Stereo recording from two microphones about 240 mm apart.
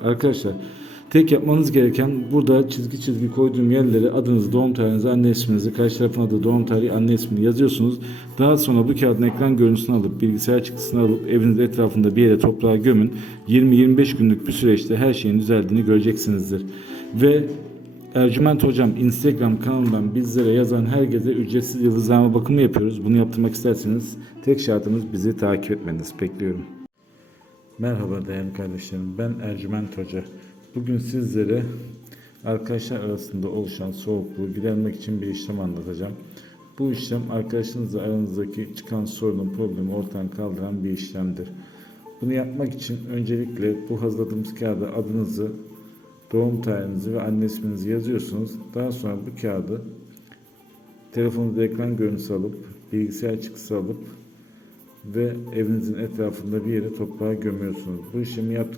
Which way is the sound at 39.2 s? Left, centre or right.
Centre.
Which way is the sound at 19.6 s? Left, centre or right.
Right.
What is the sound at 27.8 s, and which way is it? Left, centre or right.
A man's voice, centre.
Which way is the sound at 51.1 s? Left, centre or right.
Centre.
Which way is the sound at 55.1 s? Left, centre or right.
Centre.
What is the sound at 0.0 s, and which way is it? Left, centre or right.
A man's voice, right.